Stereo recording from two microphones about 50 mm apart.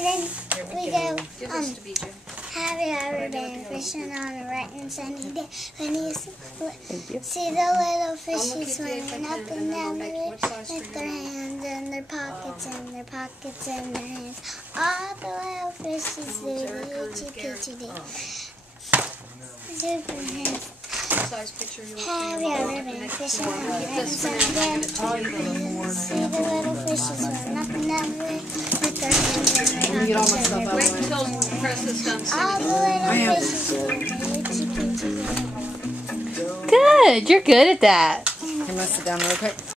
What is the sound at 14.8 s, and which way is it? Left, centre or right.
Child singing, centre.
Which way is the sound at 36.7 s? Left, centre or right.
Centre.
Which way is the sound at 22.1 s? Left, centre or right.
Centre.